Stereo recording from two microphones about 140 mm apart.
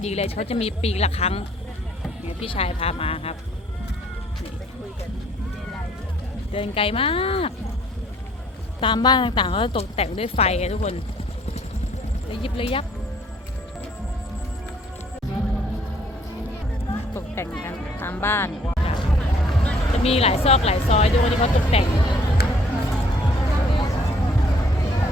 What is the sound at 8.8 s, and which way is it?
A woman's voice, 30° left (ahead or behind).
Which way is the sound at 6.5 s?
40° left (ahead or behind).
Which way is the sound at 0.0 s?
50° left (ahead or behind).